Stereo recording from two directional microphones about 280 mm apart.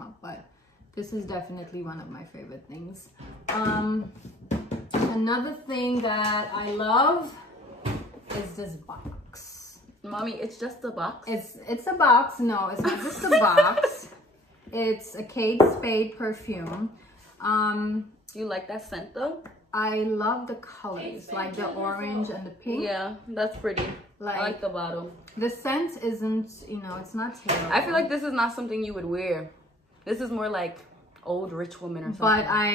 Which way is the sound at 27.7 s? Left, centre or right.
Centre.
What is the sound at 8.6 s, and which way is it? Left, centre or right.
Speech, centre.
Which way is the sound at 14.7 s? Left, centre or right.
Centre.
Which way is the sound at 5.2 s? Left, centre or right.
Centre.